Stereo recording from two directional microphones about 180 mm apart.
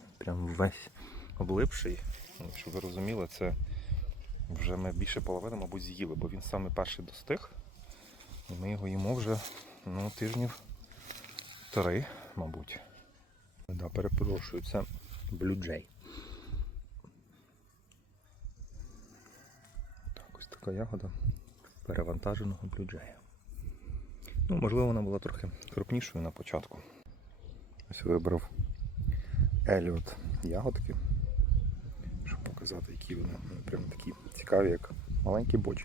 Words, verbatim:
Прям весь облипший. Щоб ви розуміли, це вже ми більше половини, мабуть, з'їли, бо він саме перший достиг. І ми його їмо вже ну, тижнів три, мабуть. Да, перепрошую, це блюджей. Так, ось така ягода перевантаженого блюджея. Ну, можливо, вона була трохи крупнішою на початку. Ось вибрав Еліот ягодки, щоб показати, які вони прям такі цікаві, як маленькі бочі.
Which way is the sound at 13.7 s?
Centre (ahead or behind).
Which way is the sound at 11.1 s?
30° right (ahead or behind).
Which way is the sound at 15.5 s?
15° left (ahead or behind).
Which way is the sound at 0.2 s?
15° left (ahead or behind).